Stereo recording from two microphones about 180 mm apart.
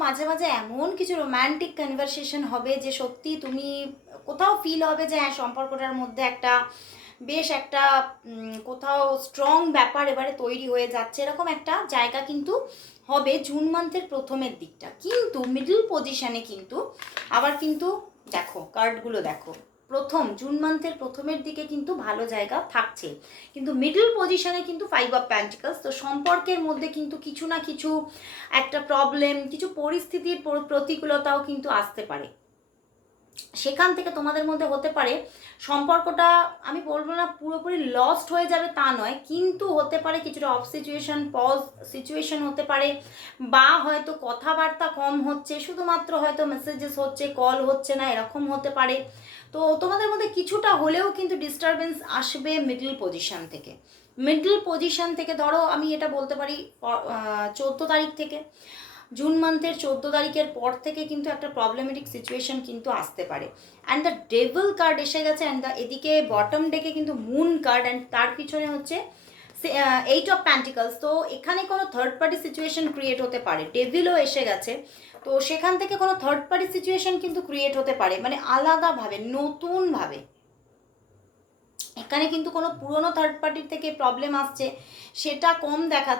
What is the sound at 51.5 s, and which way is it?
A woman's voice, 5° right (ahead or behind).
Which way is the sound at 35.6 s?
10° right (ahead or behind).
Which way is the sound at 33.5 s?
10° right (ahead or behind).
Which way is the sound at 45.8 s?
10° right (ahead or behind).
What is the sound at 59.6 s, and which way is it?
A woman's voice, 55° left (ahead or behind).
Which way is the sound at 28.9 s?
10° right (ahead or behind).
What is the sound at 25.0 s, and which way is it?
Speech, 55° left (ahead or behind).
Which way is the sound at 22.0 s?
Centre (ahead or behind).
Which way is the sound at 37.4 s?
10° right (ahead or behind).